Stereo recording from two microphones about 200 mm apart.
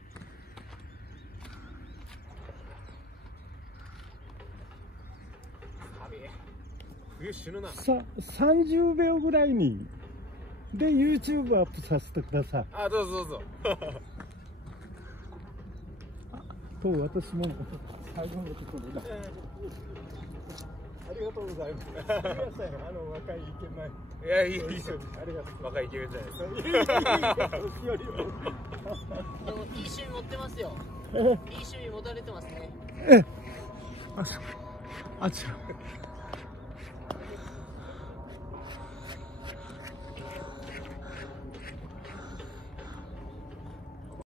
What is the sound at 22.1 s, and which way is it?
Speech, 10° right (ahead or behind).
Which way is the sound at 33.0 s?
55° right (ahead or behind).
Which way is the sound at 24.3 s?
5° right (ahead or behind).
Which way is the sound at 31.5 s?
Centre (ahead or behind).